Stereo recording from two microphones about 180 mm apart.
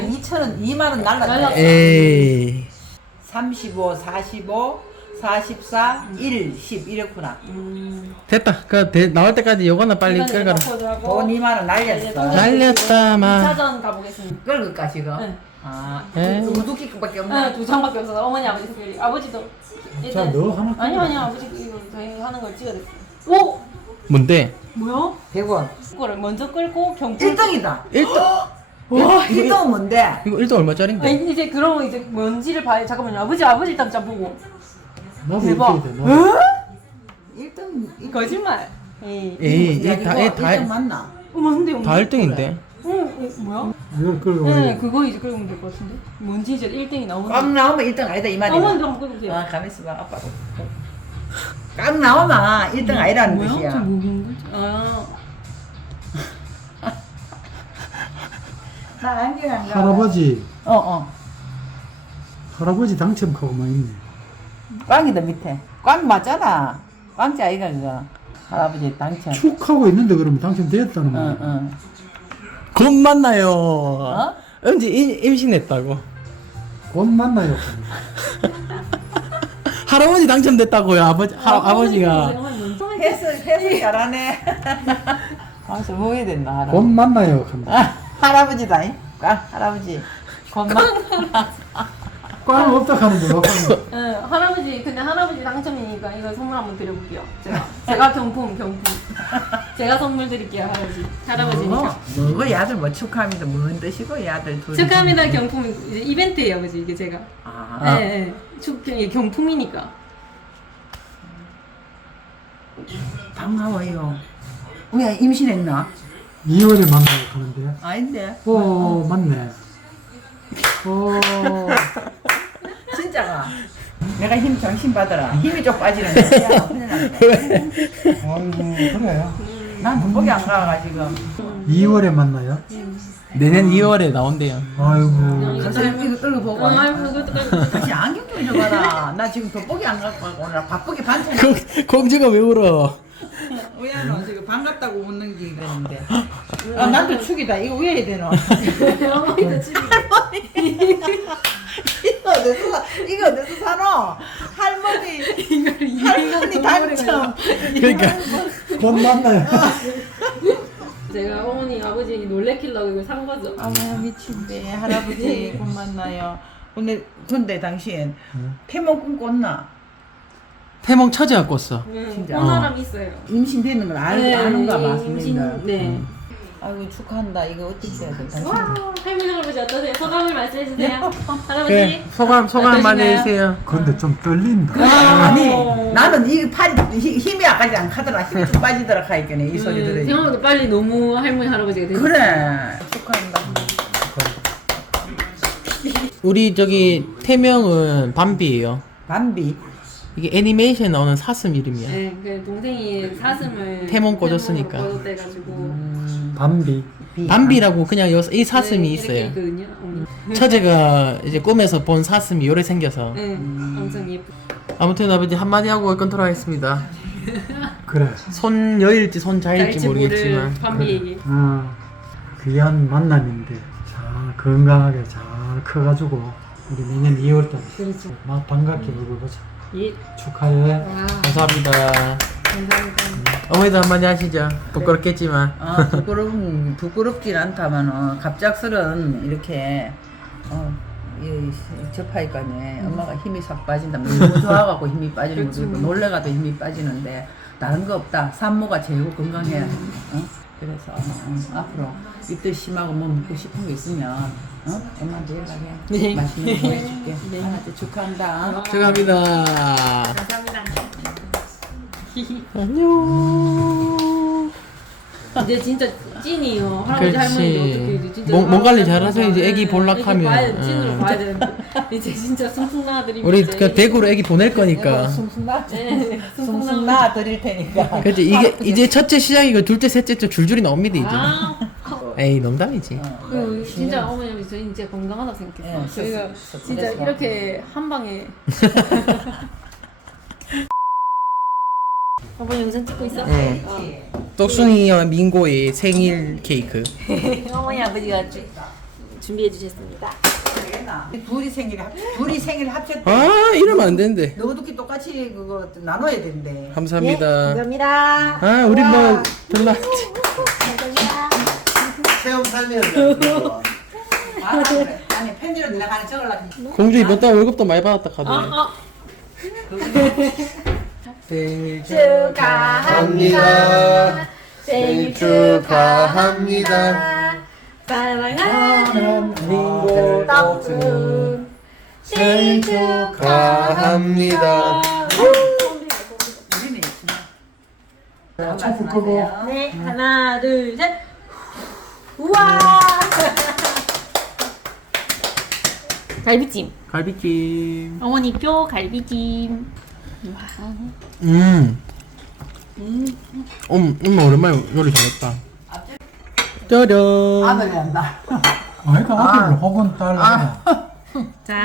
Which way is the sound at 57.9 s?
40° right (ahead or behind).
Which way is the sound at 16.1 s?
40° right (ahead or behind).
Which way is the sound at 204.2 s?
55° left (ahead or behind).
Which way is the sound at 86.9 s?
25° right (ahead or behind).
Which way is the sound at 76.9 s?
30° right (ahead or behind).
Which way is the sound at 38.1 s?
30° left (ahead or behind).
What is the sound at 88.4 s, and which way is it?
A woman's voice, centre (ahead or behind).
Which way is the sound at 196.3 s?
35° left (ahead or behind).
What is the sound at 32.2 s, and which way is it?
A woman's voice, 15° left (ahead or behind).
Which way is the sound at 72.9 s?
25° right (ahead or behind).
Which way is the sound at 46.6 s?
30° left (ahead or behind).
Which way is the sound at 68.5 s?
10° left (ahead or behind).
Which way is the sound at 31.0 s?
30° left (ahead or behind).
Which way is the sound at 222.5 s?
15° right (ahead or behind).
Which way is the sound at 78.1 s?
35° right (ahead or behind).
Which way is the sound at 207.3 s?
45° left (ahead or behind).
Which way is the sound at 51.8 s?
Centre (ahead or behind).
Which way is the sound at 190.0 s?
65° left (ahead or behind).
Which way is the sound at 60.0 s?
20° right (ahead or behind).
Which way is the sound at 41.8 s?
40° right (ahead or behind).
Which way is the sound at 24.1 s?
45° right (ahead or behind).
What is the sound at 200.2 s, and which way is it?
Speech, 40° left (ahead or behind).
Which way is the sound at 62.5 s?
15° right (ahead or behind).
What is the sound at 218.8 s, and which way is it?
Speech, 15° left (ahead or behind).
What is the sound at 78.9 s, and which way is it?
Chuckle, 35° right (ahead or behind).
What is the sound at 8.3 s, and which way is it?
A man's voice, 65° right (ahead or behind).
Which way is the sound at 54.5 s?
60° left (ahead or behind).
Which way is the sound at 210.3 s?
45° left (ahead or behind).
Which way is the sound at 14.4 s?
5° right (ahead or behind).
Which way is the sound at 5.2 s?
10° right (ahead or behind).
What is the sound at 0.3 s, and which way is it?
A woman's voice, 10° right (ahead or behind).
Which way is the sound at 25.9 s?
35° left (ahead or behind).